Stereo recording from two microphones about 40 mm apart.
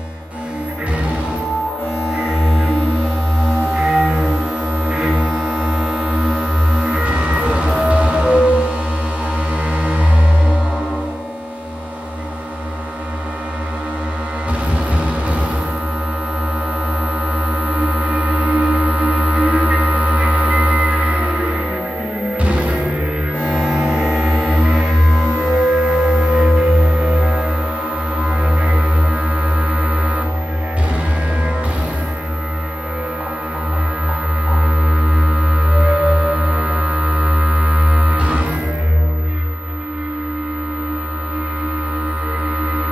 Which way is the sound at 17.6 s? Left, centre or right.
Right.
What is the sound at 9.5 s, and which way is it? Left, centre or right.
Music, right.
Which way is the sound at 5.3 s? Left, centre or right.
Centre.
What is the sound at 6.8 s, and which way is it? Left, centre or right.
Music, right.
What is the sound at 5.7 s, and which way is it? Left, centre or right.
Music, centre.